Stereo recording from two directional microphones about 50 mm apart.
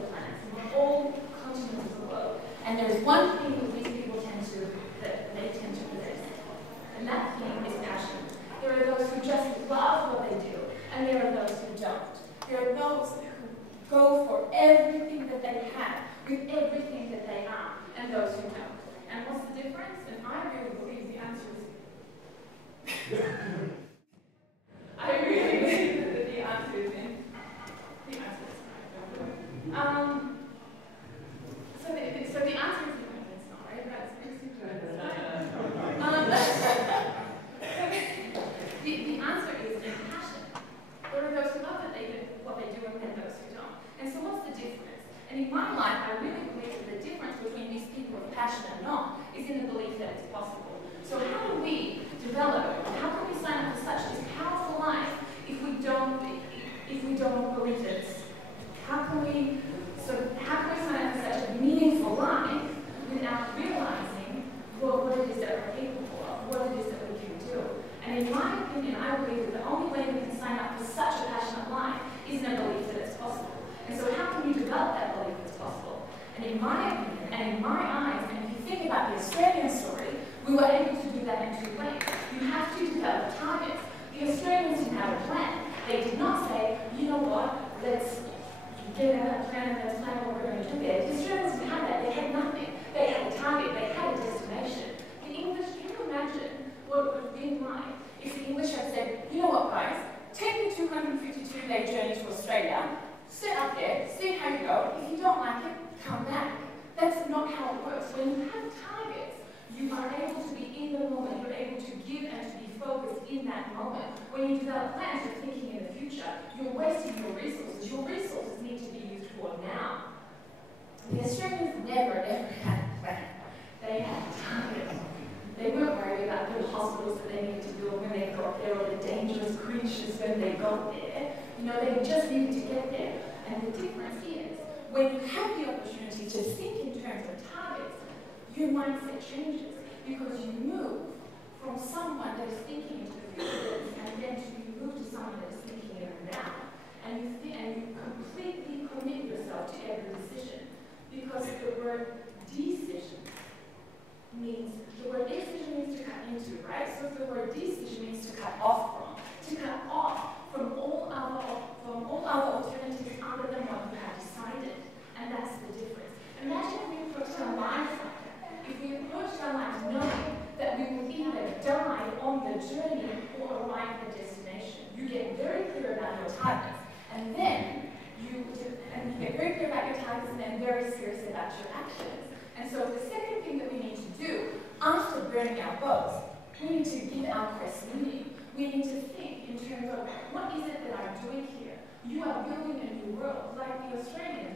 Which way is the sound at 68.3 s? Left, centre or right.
Centre.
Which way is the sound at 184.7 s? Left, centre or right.
Left.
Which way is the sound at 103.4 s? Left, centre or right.
Left.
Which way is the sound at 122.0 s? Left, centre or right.
Left.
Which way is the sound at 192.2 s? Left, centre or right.
Centre.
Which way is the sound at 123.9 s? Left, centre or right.
Centre.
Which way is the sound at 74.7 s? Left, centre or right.
Centre.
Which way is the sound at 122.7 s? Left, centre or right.
Left.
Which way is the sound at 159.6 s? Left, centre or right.
Centre.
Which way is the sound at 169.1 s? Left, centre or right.
Centre.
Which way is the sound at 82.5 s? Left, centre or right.
Centre.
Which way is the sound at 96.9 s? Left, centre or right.
Centre.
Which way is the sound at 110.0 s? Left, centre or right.
Centre.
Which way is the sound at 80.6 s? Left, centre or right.
Centre.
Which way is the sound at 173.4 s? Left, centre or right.
Centre.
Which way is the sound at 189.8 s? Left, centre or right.
Centre.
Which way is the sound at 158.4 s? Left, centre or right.
Centre.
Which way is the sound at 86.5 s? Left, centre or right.
Centre.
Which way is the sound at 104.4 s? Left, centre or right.
Centre.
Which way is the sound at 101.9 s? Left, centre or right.
Left.